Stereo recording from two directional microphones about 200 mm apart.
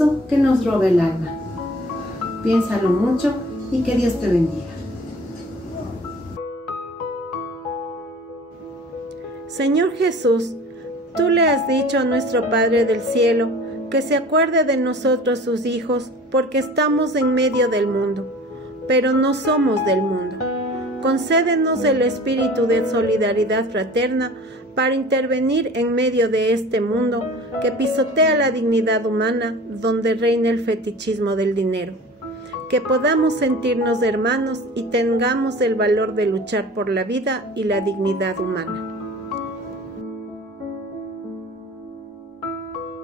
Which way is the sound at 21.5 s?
60° right (ahead or behind).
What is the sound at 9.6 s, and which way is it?
A woman's voice, 60° right (ahead or behind).